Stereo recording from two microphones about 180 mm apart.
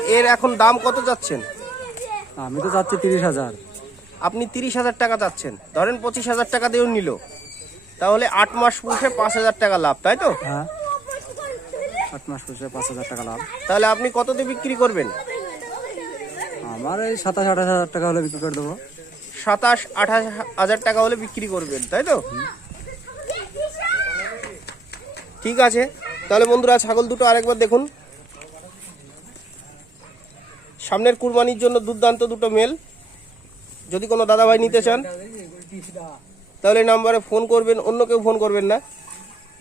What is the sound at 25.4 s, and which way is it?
A man's voice, 10° left (ahead or behind).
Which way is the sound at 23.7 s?
65° left (ahead or behind).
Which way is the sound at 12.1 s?
20° left (ahead or behind).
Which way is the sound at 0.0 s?
15° left (ahead or behind).